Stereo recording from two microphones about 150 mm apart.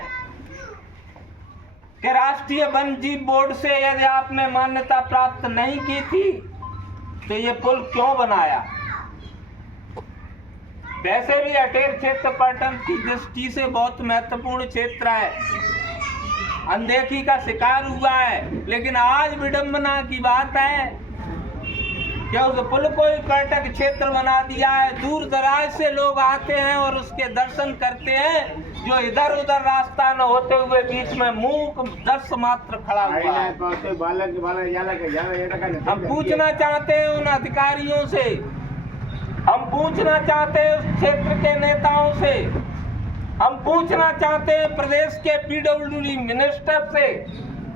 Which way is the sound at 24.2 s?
20° left (ahead or behind).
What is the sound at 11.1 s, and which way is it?
Speech, 20° left (ahead or behind).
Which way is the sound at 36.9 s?
20° left (ahead or behind).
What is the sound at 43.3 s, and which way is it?
A man's voice, 20° left (ahead or behind).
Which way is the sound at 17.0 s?
20° left (ahead or behind).